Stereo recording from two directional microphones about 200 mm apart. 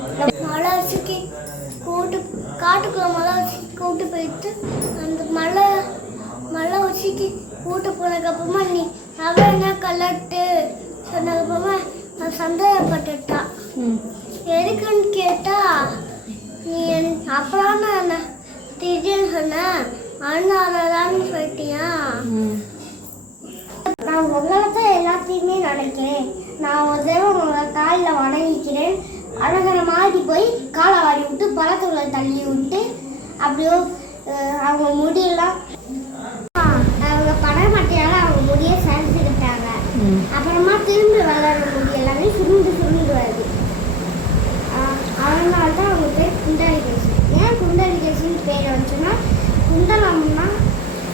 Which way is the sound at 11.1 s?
5° right (ahead or behind).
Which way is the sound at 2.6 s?
5° right (ahead or behind).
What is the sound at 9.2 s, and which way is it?
Music, 5° right (ahead or behind).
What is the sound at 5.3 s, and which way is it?
Child singing, 5° right (ahead or behind).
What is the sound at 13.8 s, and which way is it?
Speech, 20° right (ahead or behind).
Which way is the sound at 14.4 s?
5° right (ahead or behind).